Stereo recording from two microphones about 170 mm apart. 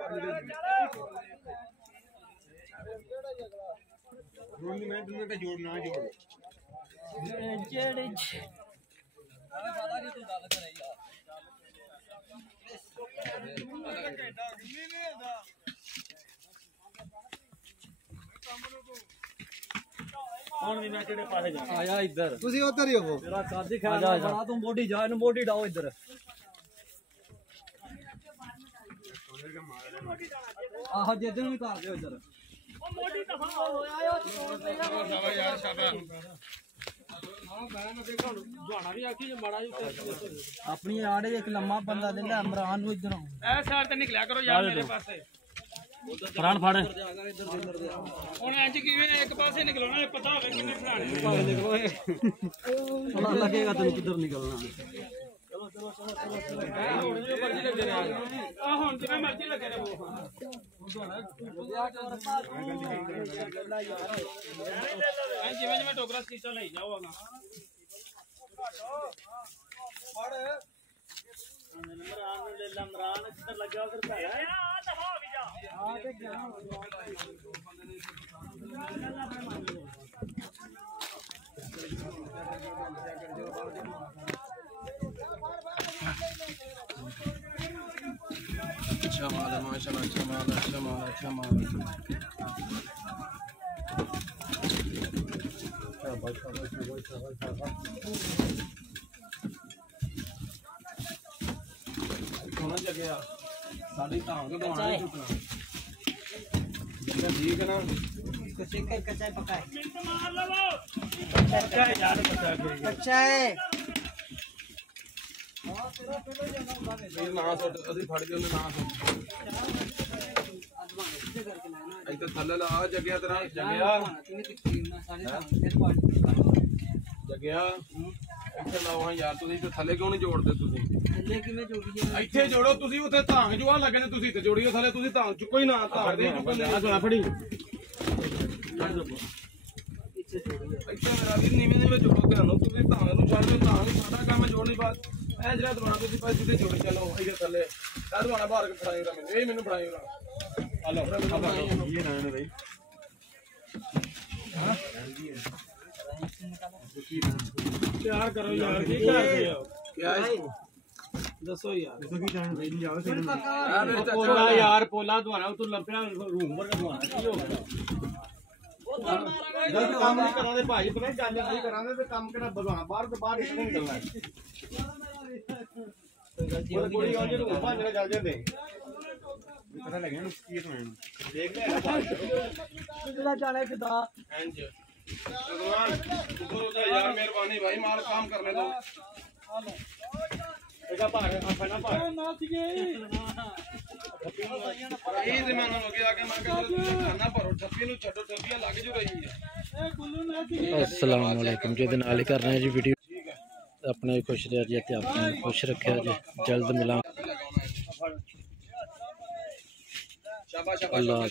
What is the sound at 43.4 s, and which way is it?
A man's voice, 30° left (ahead or behind).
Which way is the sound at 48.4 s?
60° left (ahead or behind).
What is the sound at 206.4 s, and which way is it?
Speech, 55° left (ahead or behind).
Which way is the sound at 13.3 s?
65° left (ahead or behind).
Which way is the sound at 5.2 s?
65° left (ahead or behind).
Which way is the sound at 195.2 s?
60° left (ahead or behind).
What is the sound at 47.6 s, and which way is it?
A man's voice, 40° left (ahead or behind).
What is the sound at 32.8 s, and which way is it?
Speech, 25° right (ahead or behind).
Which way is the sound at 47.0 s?
55° left (ahead or behind).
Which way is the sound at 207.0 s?
55° left (ahead or behind).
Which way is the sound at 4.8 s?
40° left (ahead or behind).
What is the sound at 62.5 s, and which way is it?
A man's voice, 60° left (ahead or behind).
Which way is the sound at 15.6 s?
65° left (ahead or behind).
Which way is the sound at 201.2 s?
55° left (ahead or behind).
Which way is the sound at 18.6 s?
15° left (ahead or behind).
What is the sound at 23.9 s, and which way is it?
Speech, 20° right (ahead or behind).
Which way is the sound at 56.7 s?
70° left (ahead or behind).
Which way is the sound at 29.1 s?
35° left (ahead or behind).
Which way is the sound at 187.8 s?
55° left (ahead or behind).